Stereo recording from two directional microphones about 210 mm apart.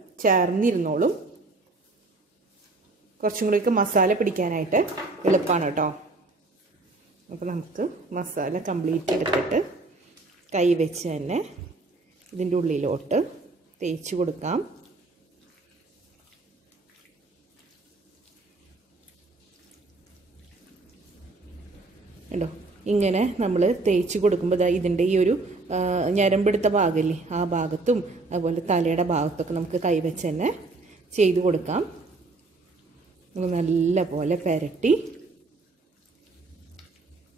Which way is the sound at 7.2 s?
40° right (ahead or behind).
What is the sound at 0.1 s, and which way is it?
A woman's voice, 40° right (ahead or behind).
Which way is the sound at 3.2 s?
40° right (ahead or behind).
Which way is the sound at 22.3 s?
35° right (ahead or behind).